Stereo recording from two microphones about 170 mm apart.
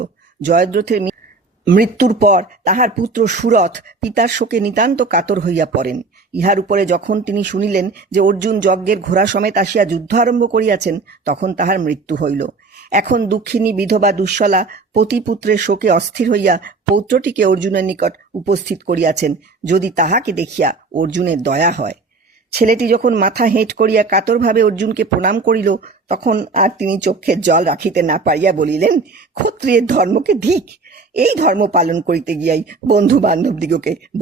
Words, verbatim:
জয়দ্রথের মৃত্যুর পর তাহার পুত্র সুরথ পিতার শোকে নিতান্ত কাতর হইয়া পড়েন। ইহার উপরে যখন তিনি শুনিলেন যে অর্জুন যজ্ঞের ঘোড়া সমেত আসিয়া যুদ্ধ আরম্ভ করিয়াছেন, তখন তাহার মৃত্যু হইল। এখন দুঃখিনী বিধবা দুঃশলা পতিপুত্রের শোকে অস্থির হইয়া পৌত্রটিকে অর্জুনের নিকট উপস্থিত করিয়াছেন, যদি তাহাকে দেখিয়া অর্জুনের দয়া হয়। ছেলেটি যখন মাথা হেঁট করিয়া কাতরভাবে অর্জুনকে প্রণাম করিল, তখন আর তিনি চক্ষের জল রাখিতে না পারিয়া বলিলেন, ক্ষত্রিয়ের ধর্মকে ধিক। এই ধর্ম পালন করিতে গিয়াই বন্ধু বান্ধব দিগকে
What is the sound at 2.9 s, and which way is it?
Speech, 75° right (ahead or behind).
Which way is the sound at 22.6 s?
65° right (ahead or behind).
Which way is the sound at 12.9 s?
80° right.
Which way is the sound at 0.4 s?
65° right (ahead or behind).